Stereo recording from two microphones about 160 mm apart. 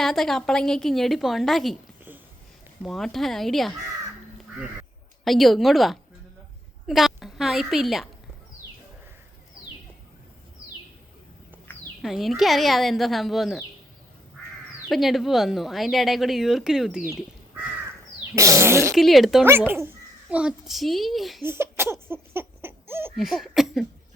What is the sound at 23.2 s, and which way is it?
A woman's voice, centre (ahead or behind).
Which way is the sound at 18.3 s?
20° right (ahead or behind).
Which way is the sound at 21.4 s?
15° right (ahead or behind).